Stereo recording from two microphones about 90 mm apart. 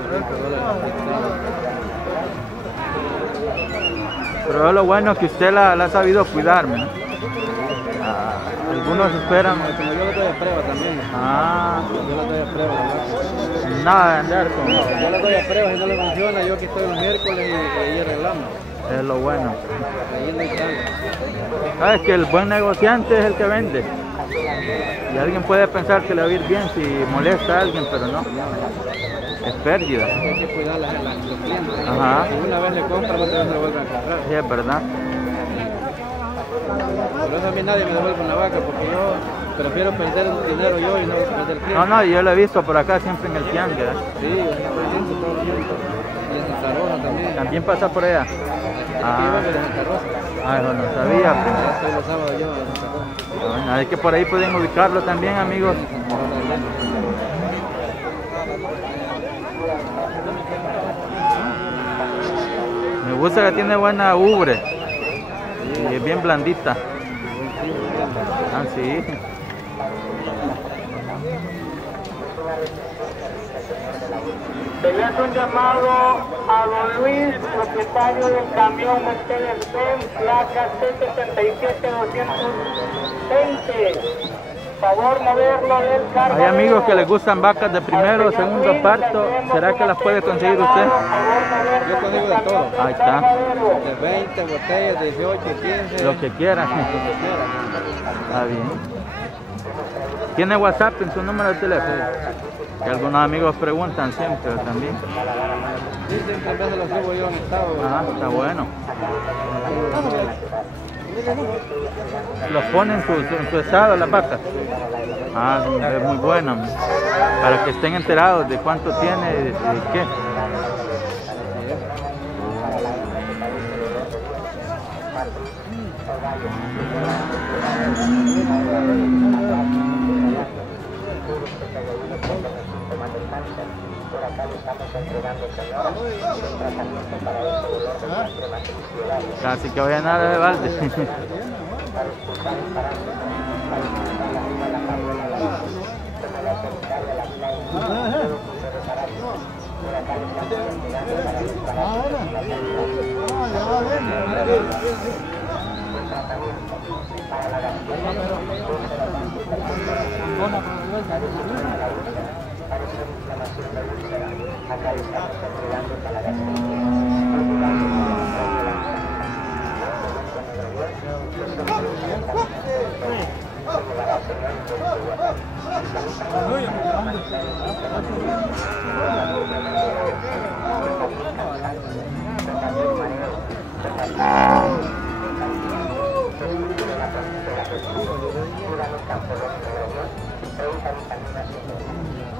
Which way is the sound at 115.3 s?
Centre (ahead or behind).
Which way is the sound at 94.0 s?
45° right (ahead or behind).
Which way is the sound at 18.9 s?
10° right (ahead or behind).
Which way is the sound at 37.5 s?
45° right (ahead or behind).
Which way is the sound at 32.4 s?
45° right (ahead or behind).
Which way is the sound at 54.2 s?
10° right (ahead or behind).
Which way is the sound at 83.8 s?
15° right (ahead or behind).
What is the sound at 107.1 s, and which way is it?
Speech, 50° right (ahead or behind).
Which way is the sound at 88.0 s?
15° right (ahead or behind).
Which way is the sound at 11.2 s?
5° right (ahead or behind).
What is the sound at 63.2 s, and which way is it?
Speech, 30° left (ahead or behind).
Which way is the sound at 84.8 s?
5° left (ahead or behind).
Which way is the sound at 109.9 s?
40° right (ahead or behind).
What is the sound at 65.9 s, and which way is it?
Speech, 15° left (ahead or behind).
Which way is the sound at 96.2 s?
20° right (ahead or behind).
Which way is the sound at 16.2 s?
40° right (ahead or behind).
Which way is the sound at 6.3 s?
10° left (ahead or behind).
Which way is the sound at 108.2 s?
10° right (ahead or behind).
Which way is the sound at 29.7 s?
20° right (ahead or behind).